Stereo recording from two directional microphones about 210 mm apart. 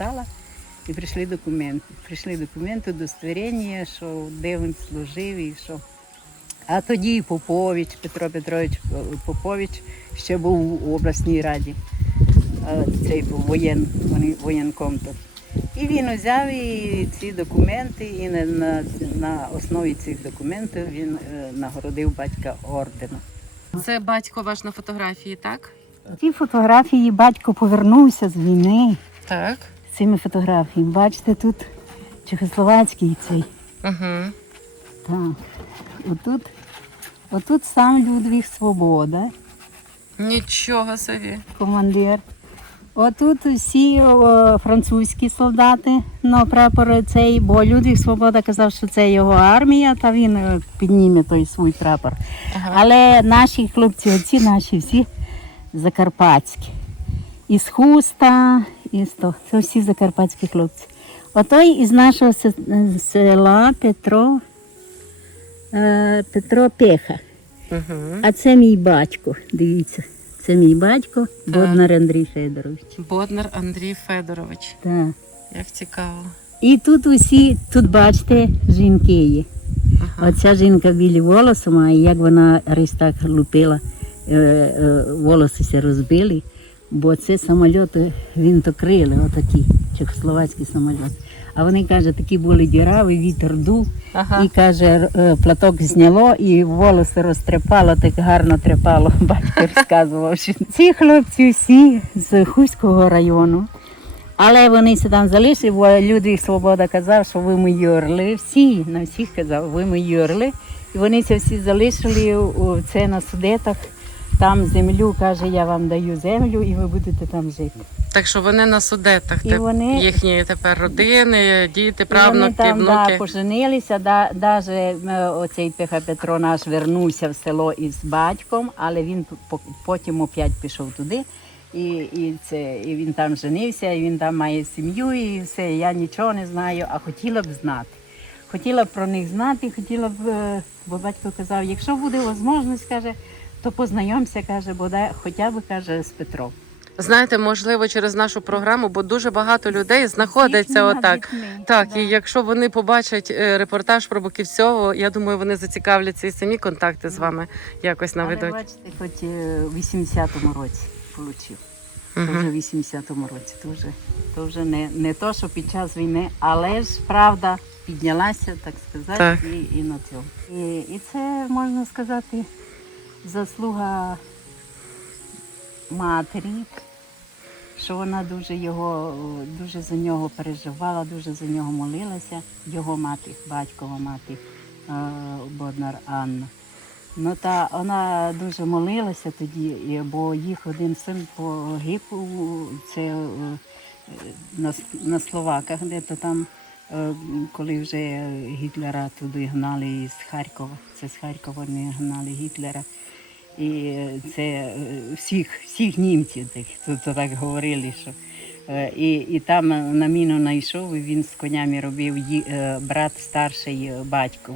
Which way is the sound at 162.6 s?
15° left (ahead or behind).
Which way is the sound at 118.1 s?
20° right (ahead or behind).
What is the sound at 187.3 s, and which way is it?
Speech, 25° left (ahead or behind).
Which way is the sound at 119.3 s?
20° right (ahead or behind).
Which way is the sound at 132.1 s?
25° right (ahead or behind).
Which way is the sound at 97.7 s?
5° left (ahead or behind).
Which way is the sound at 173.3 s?
10° left (ahead or behind).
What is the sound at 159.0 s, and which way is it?
Speech, 15° left (ahead or behind).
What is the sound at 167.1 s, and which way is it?
Speech, 10° left (ahead or behind).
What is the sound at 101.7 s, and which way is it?
Speech, 40° left (ahead or behind).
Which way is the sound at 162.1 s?
5° right (ahead or behind).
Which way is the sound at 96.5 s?
40° left (ahead or behind).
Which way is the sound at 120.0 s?
20° right (ahead or behind).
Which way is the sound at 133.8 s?
Centre (ahead or behind).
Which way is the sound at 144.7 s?
25° left (ahead or behind).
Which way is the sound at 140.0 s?
20° left (ahead or behind).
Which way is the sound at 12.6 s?
Centre (ahead or behind).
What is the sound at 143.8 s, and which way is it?
Speech, 15° left (ahead or behind).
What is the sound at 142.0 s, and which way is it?
Speech, 25° left (ahead or behind).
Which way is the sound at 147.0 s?
15° right (ahead or behind).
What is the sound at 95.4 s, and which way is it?
Speech, 15° left (ahead or behind).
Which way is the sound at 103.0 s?
20° left (ahead or behind).